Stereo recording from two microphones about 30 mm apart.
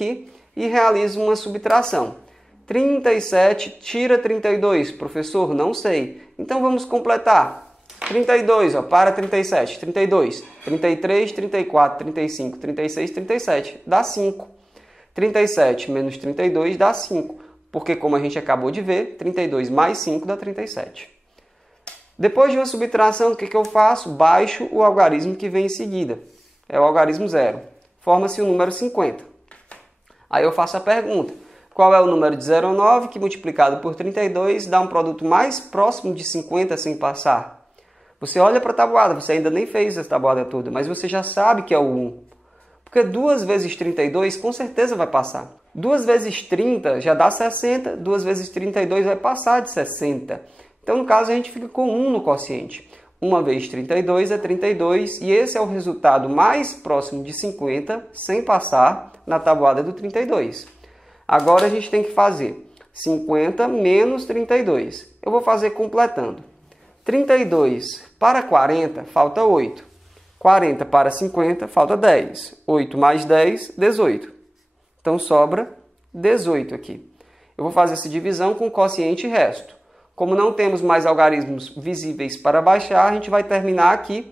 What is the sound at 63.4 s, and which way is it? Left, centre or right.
A man's voice, left.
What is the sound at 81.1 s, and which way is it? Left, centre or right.
Speech, centre.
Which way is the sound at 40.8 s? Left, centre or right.
Left.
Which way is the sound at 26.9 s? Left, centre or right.
Left.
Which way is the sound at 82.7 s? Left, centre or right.
Centre.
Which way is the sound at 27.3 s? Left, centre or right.
Centre.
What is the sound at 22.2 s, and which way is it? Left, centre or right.
Speech, centre.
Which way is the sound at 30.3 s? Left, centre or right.
Centre.